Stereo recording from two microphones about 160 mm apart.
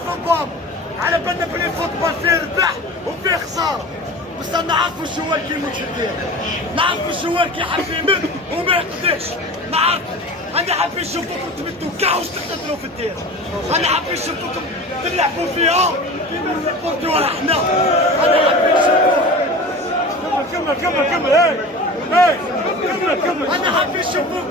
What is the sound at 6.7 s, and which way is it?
Speech, 30° right (ahead or behind).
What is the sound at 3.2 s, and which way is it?
Speech, 20° right (ahead or behind).